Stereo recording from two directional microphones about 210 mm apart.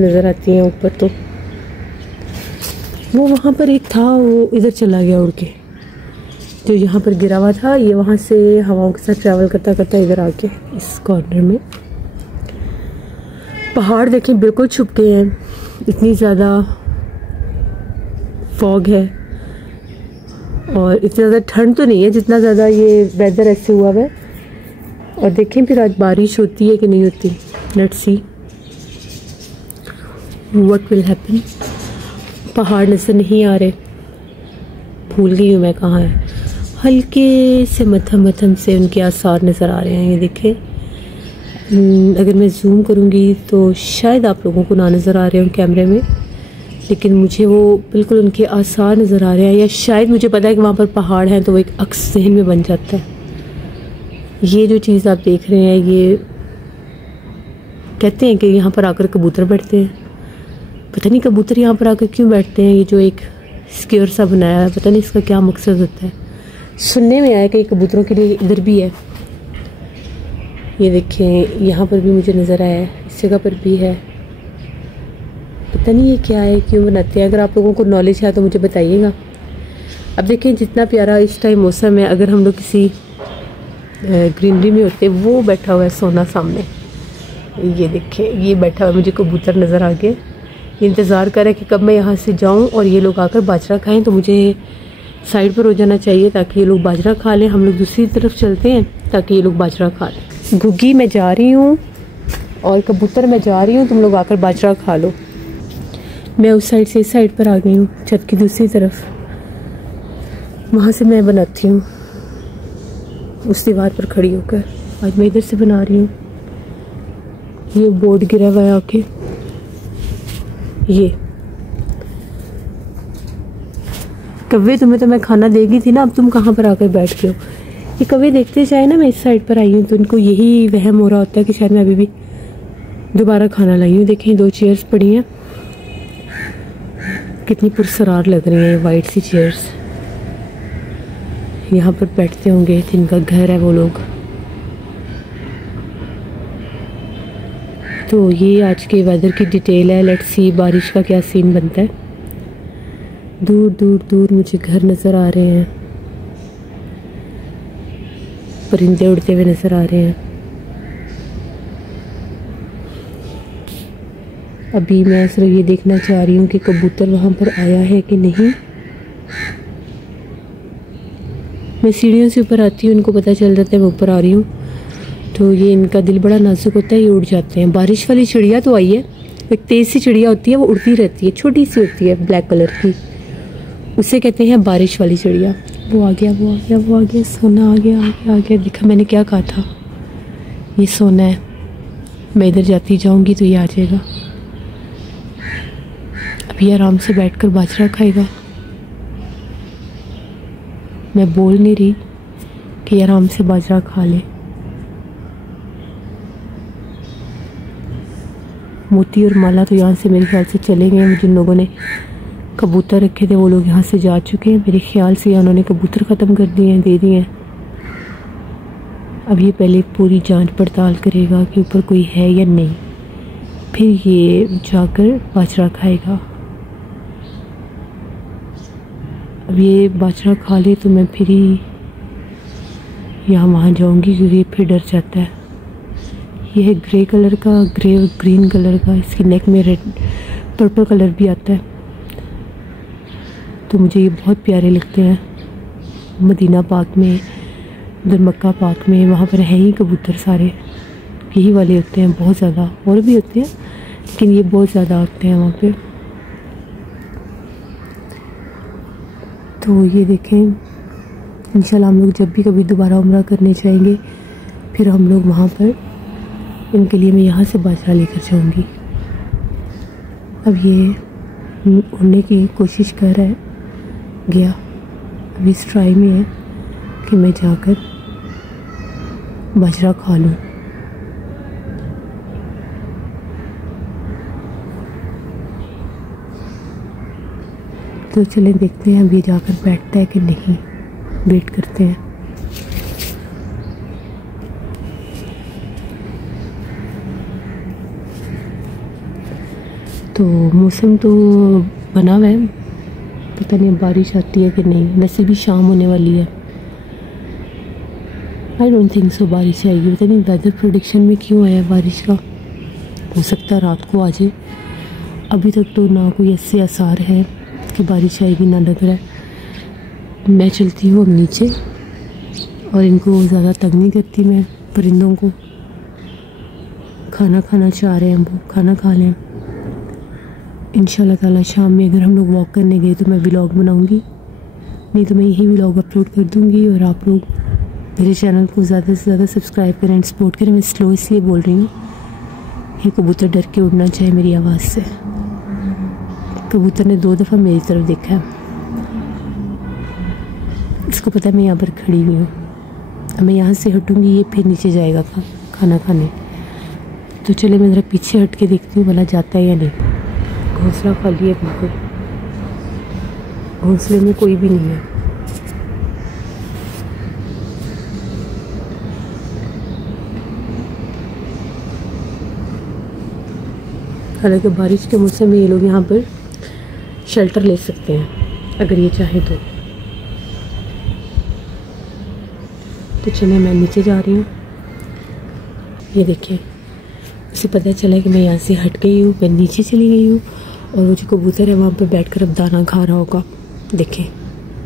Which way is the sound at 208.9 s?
10° left (ahead or behind).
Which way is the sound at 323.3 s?
25° left (ahead or behind).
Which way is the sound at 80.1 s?
20° left (ahead or behind).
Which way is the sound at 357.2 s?
10° left (ahead or behind).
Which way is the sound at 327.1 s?
40° left (ahead or behind).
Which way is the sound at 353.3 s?
40° left (ahead or behind).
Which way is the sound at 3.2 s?
30° right (ahead or behind).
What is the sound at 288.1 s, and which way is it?
Speech, 10° left (ahead or behind).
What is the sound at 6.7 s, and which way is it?
A woman's voice, 25° right (ahead or behind).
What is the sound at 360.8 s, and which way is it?
Speech, 10° right (ahead or behind).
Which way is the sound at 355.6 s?
15° left (ahead or behind).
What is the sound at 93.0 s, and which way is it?
A woman's voice, 5° left (ahead or behind).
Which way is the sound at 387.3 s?
30° left (ahead or behind).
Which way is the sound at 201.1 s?
Centre (ahead or behind).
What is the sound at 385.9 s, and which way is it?
Speech, 20° left (ahead or behind).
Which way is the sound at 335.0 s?
40° left (ahead or behind).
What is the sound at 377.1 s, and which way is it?
A woman's voice, centre (ahead or behind).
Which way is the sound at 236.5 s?
5° left (ahead or behind).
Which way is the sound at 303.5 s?
20° left (ahead or behind).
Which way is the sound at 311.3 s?
Centre (ahead or behind).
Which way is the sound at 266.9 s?
10° left (ahead or behind).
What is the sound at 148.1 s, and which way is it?
Speech, centre (ahead or behind).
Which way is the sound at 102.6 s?
20° left (ahead or behind).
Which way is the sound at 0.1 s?
20° left (ahead or behind).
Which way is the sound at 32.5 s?
10° left (ahead or behind).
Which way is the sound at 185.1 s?
10° left (ahead or behind).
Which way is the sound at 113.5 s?
15° left (ahead or behind).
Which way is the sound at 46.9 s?
Centre (ahead or behind).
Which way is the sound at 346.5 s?
40° left (ahead or behind).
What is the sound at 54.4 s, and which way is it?
Speech, centre (ahead or behind).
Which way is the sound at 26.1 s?
20° right (ahead or behind).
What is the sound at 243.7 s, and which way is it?
Speech, 10° left (ahead or behind).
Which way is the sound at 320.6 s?
10° right (ahead or behind).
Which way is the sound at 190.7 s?
Centre (ahead or behind).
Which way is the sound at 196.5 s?
5° left (ahead or behind).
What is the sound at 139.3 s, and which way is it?
Speech, centre (ahead or behind).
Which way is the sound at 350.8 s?
45° left (ahead or behind).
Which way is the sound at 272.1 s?
10° left (ahead or behind).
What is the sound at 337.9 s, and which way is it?
Speech, 40° left (ahead or behind).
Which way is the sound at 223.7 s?
10° left (ahead or behind).